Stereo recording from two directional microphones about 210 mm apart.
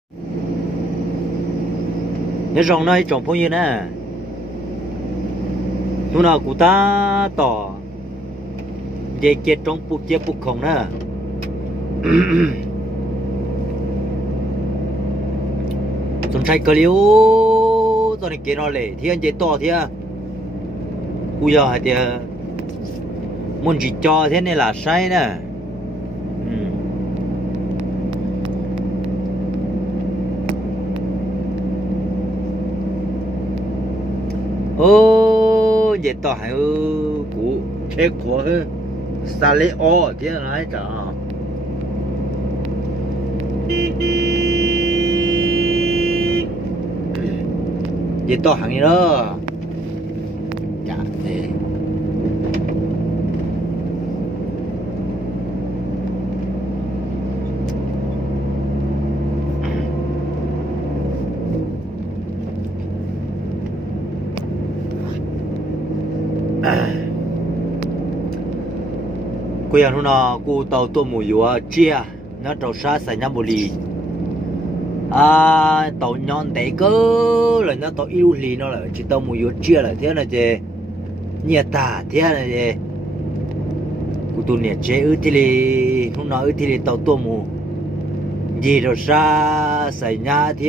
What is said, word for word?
nhớ rong này trồng phong như nè tu nào cụ ta tỏ về chết trong bục chết bục không nè sân trái cơ liu tao này kia nó lệ thì anh chế to thì à cụ giờ hay thì muốn chỉ cho thế này là sai nè ô vậy tao hay cụ chết của xa lệ o thế này chả vậy tao hàng gì đó chả thế quê anh nó cụ tàu tôm mùi dừa chia nó trâu sa xài nhám bồ lì à tàu nhon té cơ là nó tàu yêu lì nó là chỉ tàu mùi dừa chia là thế này chứ nhiệt ta thế này chứ cụ tu nhiệt chế ư thì lì không nói ư thì lì tàu tôm mùi gì trâu sa xài nhá thì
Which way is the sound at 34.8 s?
Centre (ahead or behind).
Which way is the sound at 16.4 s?
5° right (ahead or behind).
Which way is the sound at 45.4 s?
50° right (ahead or behind).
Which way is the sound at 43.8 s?
50° right (ahead or behind).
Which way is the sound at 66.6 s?
Centre (ahead or behind).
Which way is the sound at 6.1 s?
Centre (ahead or behind).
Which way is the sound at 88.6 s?
Centre (ahead or behind).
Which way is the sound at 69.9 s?
Centre (ahead or behind).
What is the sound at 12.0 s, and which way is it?
A man's voice, 5° right (ahead or behind).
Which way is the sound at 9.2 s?
5° right (ahead or behind).